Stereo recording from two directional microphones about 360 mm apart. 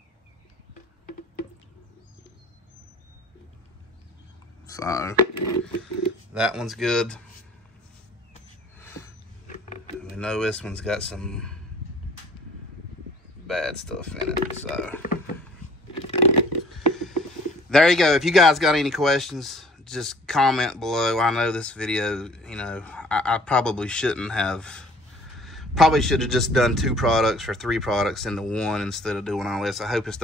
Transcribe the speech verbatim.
So that one's good. We know this one's got some bad stuff in it. So there you go. If you guys got any questions, just comment below. I know this video, you know, I, I probably shouldn't have, probably should have just done two products or three products into one instead of doing all this. I hope it's the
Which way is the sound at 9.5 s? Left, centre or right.
Centre.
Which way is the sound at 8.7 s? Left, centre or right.
Centre.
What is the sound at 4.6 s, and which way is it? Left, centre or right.
Speech, centre.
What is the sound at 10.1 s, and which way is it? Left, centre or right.
Speech, centre.